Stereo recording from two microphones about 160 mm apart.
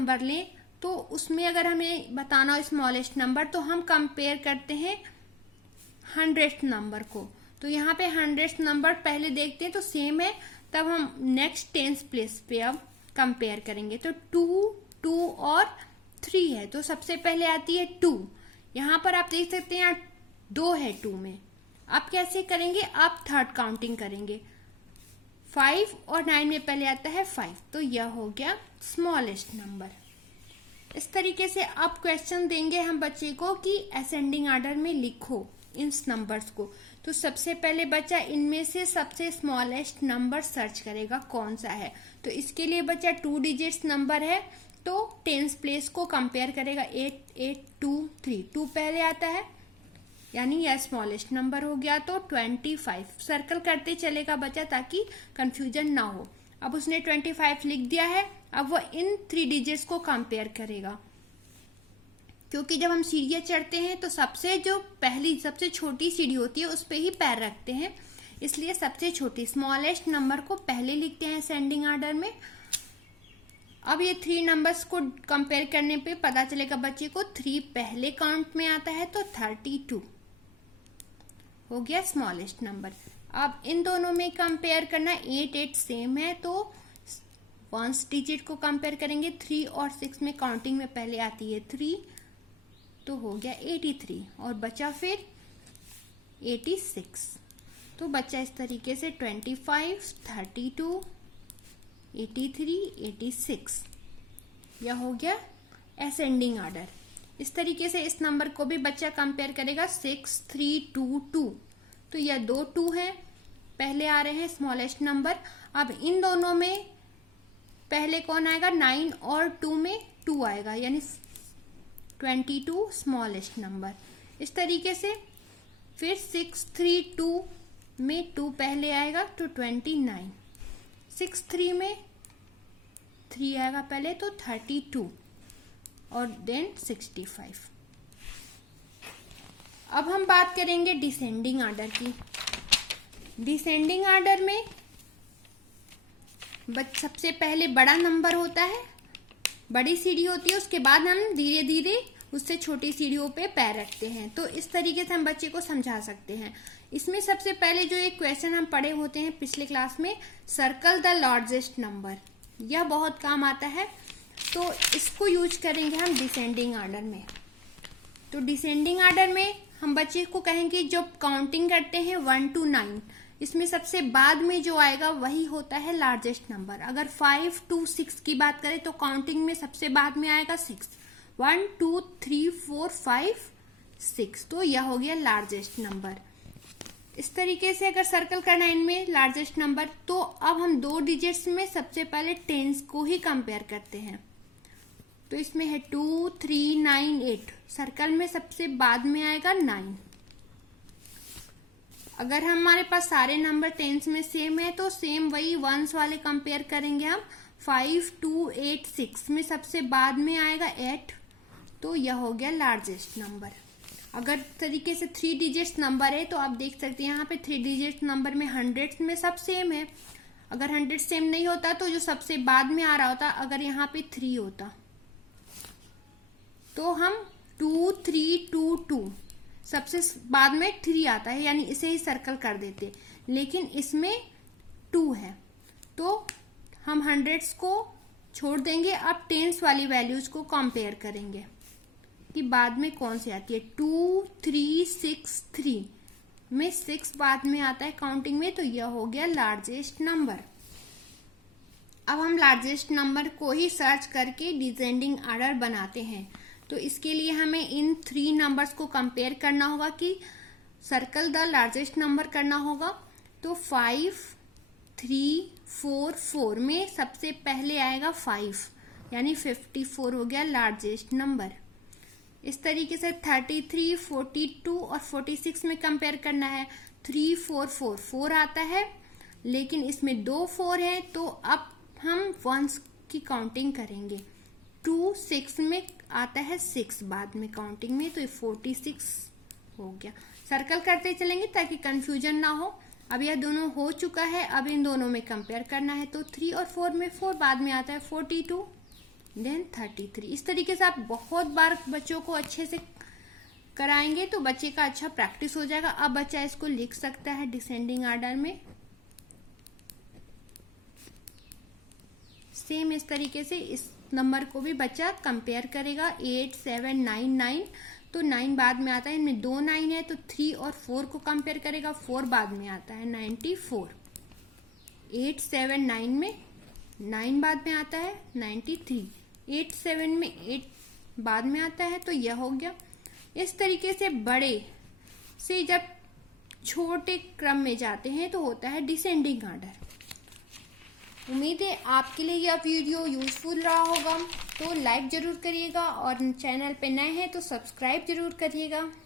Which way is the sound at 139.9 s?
20° left (ahead or behind).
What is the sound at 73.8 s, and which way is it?
A woman's voice, 25° left (ahead or behind).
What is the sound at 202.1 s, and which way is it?
A woman's voice, 20° left (ahead or behind).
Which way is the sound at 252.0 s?
20° left (ahead or behind).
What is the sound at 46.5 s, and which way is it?
A woman's voice, 20° left (ahead or behind).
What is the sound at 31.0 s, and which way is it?
A woman's voice, 25° left (ahead or behind).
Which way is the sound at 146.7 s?
20° left (ahead or behind).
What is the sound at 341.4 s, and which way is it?
A woman's voice, 25° left (ahead or behind).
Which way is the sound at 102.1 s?
25° left (ahead or behind).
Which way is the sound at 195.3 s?
20° left (ahead or behind).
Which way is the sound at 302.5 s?
20° left (ahead or behind).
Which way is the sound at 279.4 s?
20° left (ahead or behind).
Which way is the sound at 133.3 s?
25° left (ahead or behind).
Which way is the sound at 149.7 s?
20° left (ahead or behind).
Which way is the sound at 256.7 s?
20° left (ahead or behind).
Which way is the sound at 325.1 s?
25° left (ahead or behind).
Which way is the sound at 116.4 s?
20° left (ahead or behind).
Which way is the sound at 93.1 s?
25° left (ahead or behind).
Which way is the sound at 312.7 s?
20° left (ahead or behind).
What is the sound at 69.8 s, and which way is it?
A woman's voice, 25° left (ahead or behind).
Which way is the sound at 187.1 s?
20° left (ahead or behind).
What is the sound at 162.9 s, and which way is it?
Speech, 25° left (ahead or behind).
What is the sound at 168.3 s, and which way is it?
A woman's voice, 20° left (ahead or behind).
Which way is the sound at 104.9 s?
25° left (ahead or behind).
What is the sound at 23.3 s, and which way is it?
A woman's voice, 25° left (ahead or behind).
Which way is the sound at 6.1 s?
25° left (ahead or behind).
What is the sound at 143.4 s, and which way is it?
A woman's voice, 20° left (ahead or behind).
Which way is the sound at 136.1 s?
25° left (ahead or behind).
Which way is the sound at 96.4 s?
20° left (ahead or behind).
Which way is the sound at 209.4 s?
20° left (ahead or behind).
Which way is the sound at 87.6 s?
20° left (ahead or behind).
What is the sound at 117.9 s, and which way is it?
A woman's voice, 25° left (ahead or behind).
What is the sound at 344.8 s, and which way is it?
A woman's voice, 25° left (ahead or behind).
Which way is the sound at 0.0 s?
25° left (ahead or behind).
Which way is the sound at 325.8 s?
20° left (ahead or behind).